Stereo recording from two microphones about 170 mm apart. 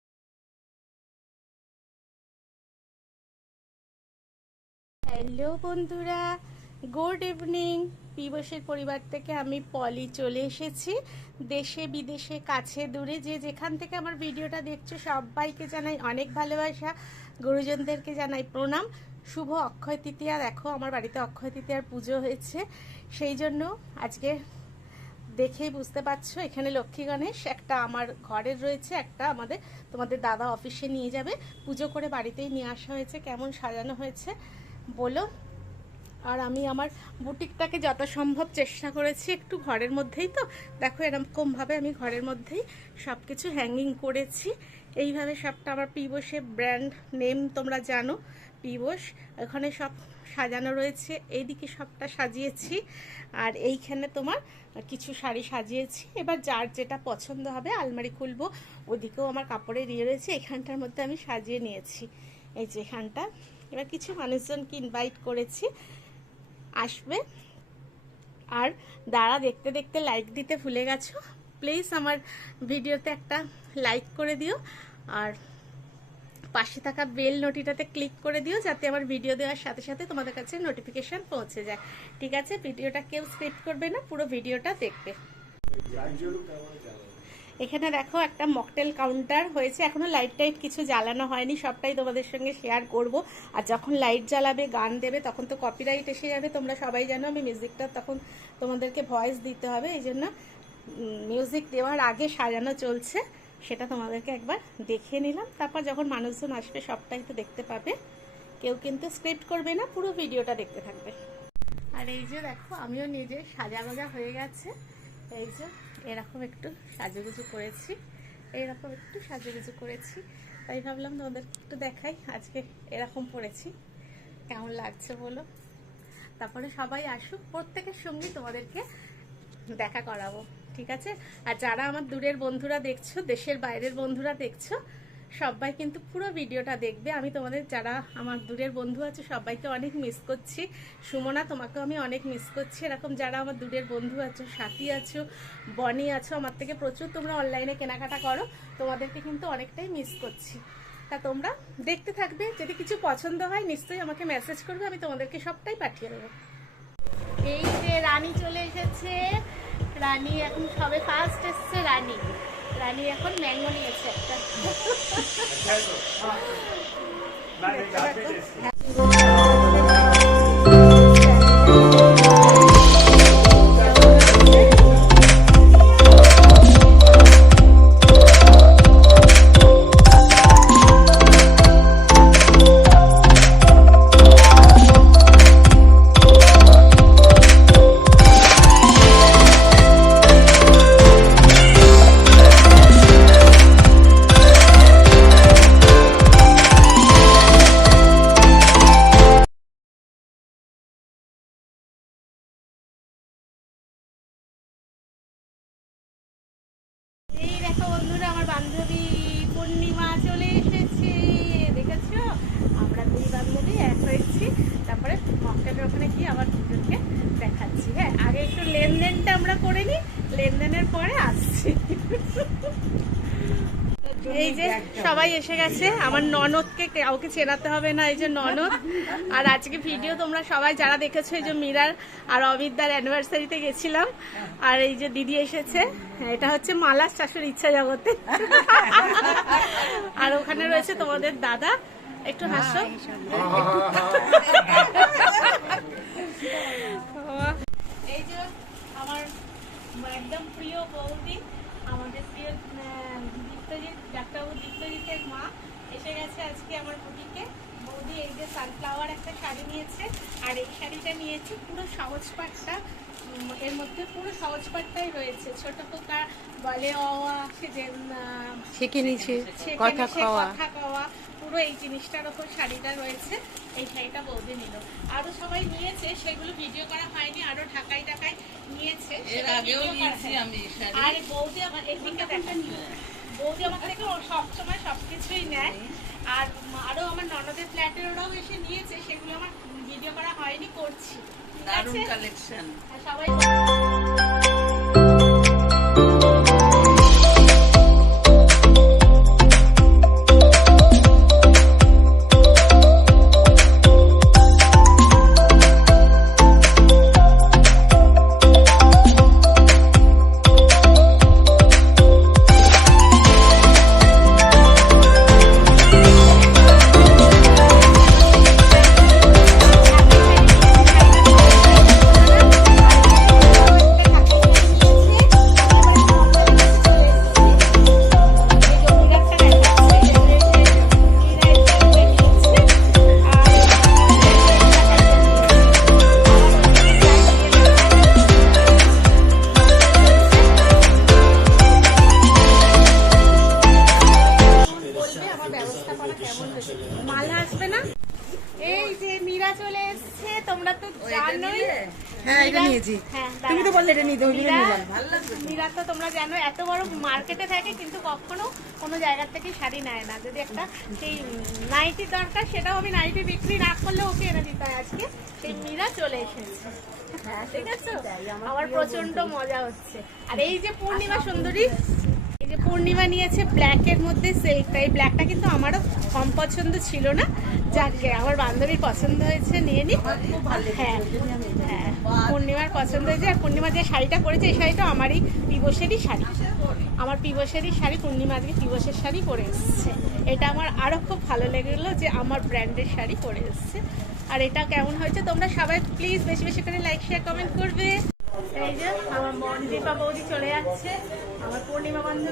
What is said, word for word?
Hello বন্ধুরা, good evening. পিবসের পরিবার থেকে আমি পলি চলে এসেছি। দেশে বিদেশে কাছে দূরে যে যেখান থেকে আমার ভিডিওটা দেখছো সবাইকে জানাই অনেক ভালোবাসা, গুরুজনদেরকে জানাই প্রণাম। শুভ অক্ষয় তৃতীয়া। দেখো আমার বাড়িতে অক্ষয় তৃতীয়ার পুজো হয়েছে, সেই জন্য আজকে দেখেই বুঝতে পারছো এখানে লক্ষ্মী গণেশ একটা আমার ঘরের রয়েছে, একটা আমাদের তোমাদের দাদা অফিসে নিয়ে যাবে। পুজো করে বাড়িতেই নিয়ে আসা হয়েছে। কেমন সাজানো হয়েছে বলো। আর আমি আমার বুটিকটাকে যত সম্ভব চেষ্টা করেছি একটু ঘরের মধ্যেই, তো দেখো এরকমভাবে আমি ঘরের মধ্যেই সব কিছু হ্যাঙ্গিং করেছি। এইভাবে সবটা আমার পিবসে ব্র্যান্ড নেম তোমরা জানো, পিবস। ওখানে সব সাজানো রয়েছে, এইদিকে সবটা সাজিয়েছি, আর এইখানে তোমার কিছু শাড়ি সাজিয়েছি। এবার যার যেটা পছন্দ হবে আলমারি খুলবো, ওদিকেও আমার কাপড়ের ইয়ে রয়েছে, এখানটার মধ্যে আমি সাজিয়ে নিয়েছি। এই যে এখানটা এবার কিছু মানুষজনকে ইনভাইট করেছি, আসবে। আর যারা দেখতে দেখতে লাইক দিতে ভুলে গেছো, প্লিজ আমার ভিডিওতে একটা লাইক করে দিও, আর পাশে থাকা বেল নোটিটাতে ক্লিক করে দিও, যাতে আমার ভিডিও দেওয়ার সাথে সাথে তোমাদের কাছে নোটিফিকেশন পৌঁছে যায়। ঠিক আছে, ভিডিওটা কেউ স্কিপ করবে না, পুরো ভিডিওটা দেখবে। এখানে দেখো একটা মকটেল কাউন্টার হয়েছে, এখনো লাইট টাইট কিছু জ্বালানো হয়নি, সবটাই তোমাদের সঙ্গে শেয়ার করব। আর যখন লাইট জ্বালাবে গান দেবে তখন তো কপিরাইট এসে যাবে, তোমরা সবাই জানো। আমি মিউজিকটা তখন তোমাদেরকে ভয়েস দিতে হবে, এই জন্য মিউজিক দেওয়ার আগে সাজানো চলছে, সেটা তোমাদেরকে একবার দেখিয়ে নিলাম। তারপর যখন মানুষজন আসবে সবটাই তো দেখতে পাবে, কেউ কিন্তু স্ক্রিপ্ট করবে না, পুরো ভিডিওটা দেখতে থাকবে। আর এই যে দেখো আমিও নিজে সাজা বাজা হয়ে গেছে, এই যে এরকম একটু সাজুগুজু করেছি, এরকম একটু সাজুগুজু করেছি, তাই ভাবলাম তোমাদের একটু দেখাই। আজকে এরকম পরেছি, কেমন লাগছে বলো। তারপরে সবাই আসুক, প্রত্যেকের সঙ্গে তোমাদেরকে দেখা করাবো, ঠিক আছে। আর যারা আমার দূরের বন্ধুরা দেখছো, দেশের বাইরের বন্ধুরা দেখছো, সবাই কিন্তু পুরো ভিডিওটা দেখবে। আমি তোমাদের যারা আমার দূরের বন্ধু আছে সবাইকে অনেক মিস করছি। সুমনা, তোমাকেও আমি অনেক মিস করছি। এরকম যারা আমার দূরের বন্ধু আছো, সাথী আছো, বনি আছো, আমার থেকে প্রচুর তোমরা অনলাইনে কেনাকাটা করো, তোমাদেরকে কিন্তু অনেকটাই মিস করছি। তা তোমরা দেখতে থাকবে, যদি কিছু পছন্দ হয় নিশ্চয়ই আমাকে মেসেজ করবে, আমি তোমাদেরকে সবটাই পাঠিয়ে দেবো। এই যে রানী চলে এসেছে, রানী এখন সবে ফার্স্ট এসছে। রানী রানী এখন ম্যাঙ্গো নিয়েছে একটা। এই দেখো বন্ধুরা, আমার বান্ধবী পূর্ণিমা চলে এসেছে। দেখেছো, আমরা দুই বান্ধবী এক হয়েছি। তারপরে মকটেলের ওখানে গিয়ে আবার দুজনকে দেখাচ্ছি। হ্যাঁ, আগে একটু লেনদেনটা আমরা করে নিই, লেনদেনের পরে আসছি। এই যে সবাই এসে গেছে, আমার ননদকে কাউকে চেনাতে হবে না, এই যে ননদ। আর আজকে ভিডিও তোমরা সবাই যারা দেখেছো, এই যে মীরার আর অমিতদার অ্যানিভার্সারিতে গেছিলাম, আর এই যে দিদি এসেছে, এটা হচ্ছে মালার শাশুর ইচ্ছা জগতে। আর ওখানে রয়েছে তোমাদের দাদা, একটু হাসো। এই যে আমার একদম প্রিয় বৌদি, আমাদের প্রিয় দীপ্তজিৎ, ডাক্তারবাবু দীপ্তজিতের মা এসে গেছে আজকে আমার বুটিকে। বৌদি এই যে সানফ্লাওয়ার একটা শাড়ি নিয়েছে, আর এই শাড়িটা নিয়েছি পুরো সহজ পাটটা, এর মধ্যে পুরো সহজ পাটটাই রয়েছে। ছোট পোকা বলে অওয়া, সে যে শিখে নিয়েছে কথা কওয়া, কথা কওয়া, পুরো এই জিনিসটার ওপর শাড়িটা রয়েছে। এই শাড়িটা বৌদি নিল, আরো সবাই নিয়েছে, সেগুলো ভিডিও করা হয়নি, আরো ঢাকাই ঢাকাই নিয়েছে। এর আগেও নিয়েছি আমি শাড়ি। আর বৌদি আমার এদিকে দেখা নিল, বৌদি আমার থেকে সবসময় সবকিছুই নেয়। আর আরো আমার ননদের ফ্ল্যাটের ওরাও এসে নিয়েছে, সেগুলো আমার ভিডিও করা হয়নি, করছি। দারুণ কালেকশন সবাই। মালা আসবে না? এই যে মীরা চলে এসেছে, তোমরা তো জানোই। হ্যাঁ, এটা নিয়েছি, তুমি তো বললে এটা নিতে হবে। মীরা তো তোমরা জানো এত বড় মার্কেটে থাকে, কিন্তু কখনো কোনো জায়গা থেকে শাড়ি নেয় না। যদি একটা সেই নাইটি দরকার, সেটাও আমি নাইটি বিক্রি না করলে ওকে এনে দিতে হয়। আজকে সেই মীরা চলে এসেছে। হ্যাঁ, ঠিক আছে, আমার প্রচন্ড মজা হচ্ছে। আর এই যে পূর্ণিমা সুন্দরী, এই যে পূর্ণিমা নিয়েছে ব্ল্যাকের মধ্যে সিল্কটা। এই ব্ল্যাকটা কিন্তু আমারও কম পছন্দ ছিল না, যাকে আমার বান্ধবীর পছন্দ হয়েছে, নিয়ে নি। হ্যাঁ হ্যাঁ, পূর্ণিমার পছন্দ হয়েছে। আর পূর্ণিমা যে শাড়িটা করেছে, এই শাড়িটা আমারই পিবসেরই শাড়ি, আমার পিবসেরই শাড়ি। পূর্ণিমা আজকে পিবসের শাড়ি পরে এসছে, এটা আমার আরও খুব ভালো লেগেলো যে আমার ব্র্যান্ডের শাড়ি পরে এসছে। আর এটা কেমন হয়েছে তোমরা সবাই প্লিজ বেশি বেশি করে লাইক শেয়ার কমেন্ট করবে। এই যে আমার মনদীপা বৌদি চলে যাচ্ছে, আমার পূর্ণিমা বান্ধবী।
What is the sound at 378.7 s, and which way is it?
A woman's voice, centre (ahead or behind).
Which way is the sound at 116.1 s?
10° left (ahead or behind).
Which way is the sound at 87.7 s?
Centre (ahead or behind).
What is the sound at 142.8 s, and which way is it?
A woman's voice, centre (ahead or behind).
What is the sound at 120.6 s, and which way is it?
A woman's voice, 20° left (ahead or behind).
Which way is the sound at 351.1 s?
Centre (ahead or behind).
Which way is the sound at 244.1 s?
Centre (ahead or behind).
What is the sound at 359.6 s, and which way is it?
Speech, centre (ahead or behind).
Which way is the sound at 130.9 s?
Centre (ahead or behind).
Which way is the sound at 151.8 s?
5° left (ahead or behind).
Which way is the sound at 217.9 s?
Centre (ahead or behind).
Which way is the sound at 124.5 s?
15° left (ahead or behind).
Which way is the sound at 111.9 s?
10° left (ahead or behind).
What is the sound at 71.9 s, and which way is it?
A woman's voice, 10° left (ahead or behind).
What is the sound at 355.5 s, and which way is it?
Speech, centre (ahead or behind).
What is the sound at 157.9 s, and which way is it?
A woman's voice, 10° left (ahead or behind).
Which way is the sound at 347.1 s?
10° left (ahead or behind).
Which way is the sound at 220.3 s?
Centre (ahead or behind).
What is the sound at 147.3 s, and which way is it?
Speech, 15° left (ahead or behind).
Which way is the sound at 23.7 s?
5° left (ahead or behind).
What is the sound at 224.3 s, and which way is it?
A woman's voice, centre (ahead or behind).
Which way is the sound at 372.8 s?
Centre (ahead or behind).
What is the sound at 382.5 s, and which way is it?
A woman's voice, centre (ahead or behind).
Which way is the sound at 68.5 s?
10° left (ahead or behind).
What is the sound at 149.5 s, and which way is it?
Speech, 15° left (ahead or behind).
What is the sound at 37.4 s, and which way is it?
A woman's voice, 5° right (ahead or behind).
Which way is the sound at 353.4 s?
40° right (ahead or behind).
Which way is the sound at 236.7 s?
15° left (ahead or behind).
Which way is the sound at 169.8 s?
Centre (ahead or behind).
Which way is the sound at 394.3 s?
Centre (ahead or behind).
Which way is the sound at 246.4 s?
5° right (ahead or behind).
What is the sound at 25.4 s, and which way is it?
A woman's voice, 5° left (ahead or behind).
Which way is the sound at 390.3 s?
Centre (ahead or behind).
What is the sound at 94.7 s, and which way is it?
A woman's voice, 10° left (ahead or behind).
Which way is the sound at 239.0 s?
Centre (ahead or behind).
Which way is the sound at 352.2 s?
90° right.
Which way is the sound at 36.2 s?
10° left (ahead or behind).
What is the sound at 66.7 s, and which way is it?
A woman's voice, 5° left (ahead or behind).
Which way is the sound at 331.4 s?
Centre (ahead or behind).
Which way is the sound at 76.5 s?
Centre (ahead or behind).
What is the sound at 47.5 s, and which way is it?
A woman's voice, centre (ahead or behind).